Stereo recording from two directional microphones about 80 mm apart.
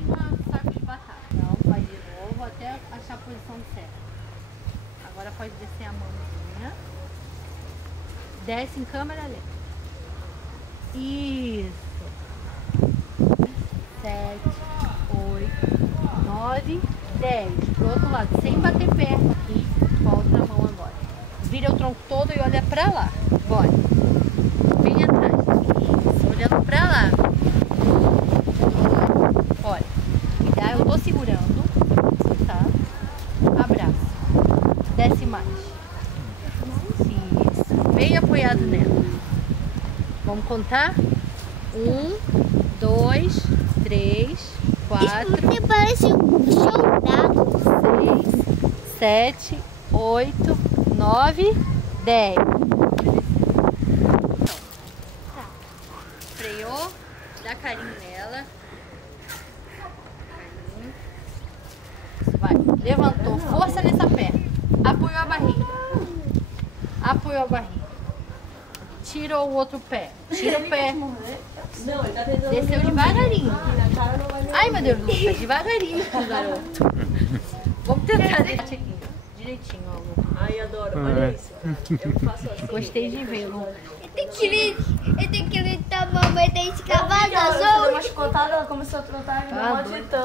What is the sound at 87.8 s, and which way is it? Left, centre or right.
A woman's voice, right.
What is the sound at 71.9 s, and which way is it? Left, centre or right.
A woman's voice, right.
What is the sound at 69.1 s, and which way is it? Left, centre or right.
Speech, centre.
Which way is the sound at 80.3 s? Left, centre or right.
Centre.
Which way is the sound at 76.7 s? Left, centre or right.
Centre.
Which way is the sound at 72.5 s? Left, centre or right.
Centre.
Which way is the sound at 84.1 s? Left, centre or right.
Centre.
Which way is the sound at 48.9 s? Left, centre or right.
Centre.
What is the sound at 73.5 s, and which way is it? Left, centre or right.
A woman's voice, right.